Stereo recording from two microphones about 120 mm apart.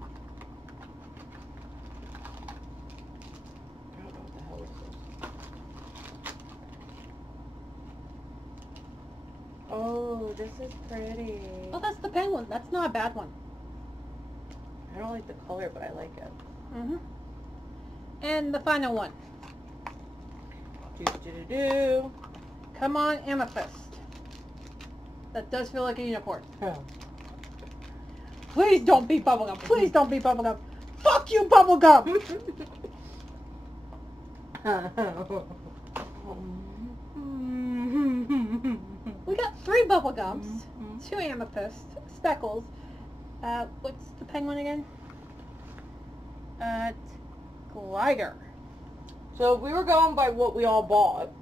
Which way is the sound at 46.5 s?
Centre (ahead or behind).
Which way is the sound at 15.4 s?
15° right (ahead or behind).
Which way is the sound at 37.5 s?
10° right (ahead or behind).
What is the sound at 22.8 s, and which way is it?
Speech, centre (ahead or behind).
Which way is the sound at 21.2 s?
20° right (ahead or behind).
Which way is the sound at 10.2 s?
15° right (ahead or behind).